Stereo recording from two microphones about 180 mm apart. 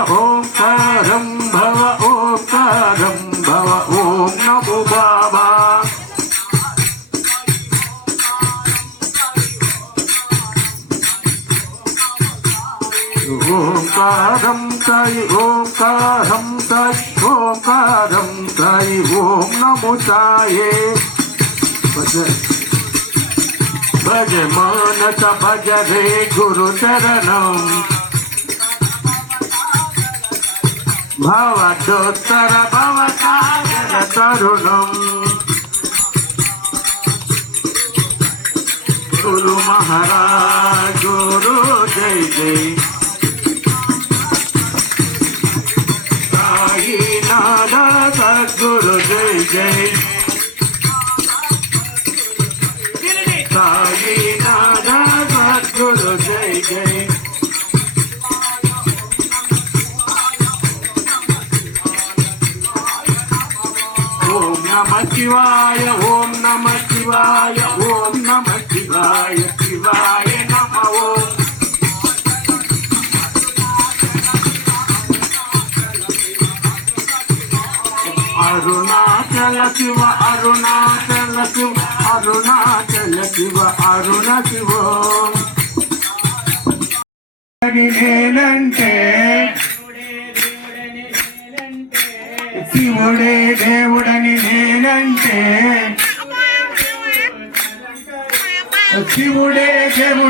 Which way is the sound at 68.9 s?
30° left (ahead or behind).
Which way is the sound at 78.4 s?
30° left (ahead or behind).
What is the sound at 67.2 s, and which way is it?
Music, 30° left (ahead or behind).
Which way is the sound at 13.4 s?
20° left (ahead or behind).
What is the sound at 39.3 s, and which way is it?
Music, 25° left (ahead or behind).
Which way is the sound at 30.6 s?
25° left (ahead or behind).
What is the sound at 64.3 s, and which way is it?
Music, 30° left (ahead or behind).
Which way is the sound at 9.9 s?
20° left (ahead or behind).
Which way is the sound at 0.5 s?
30° left (ahead or behind).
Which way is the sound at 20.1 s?
25° left (ahead or behind).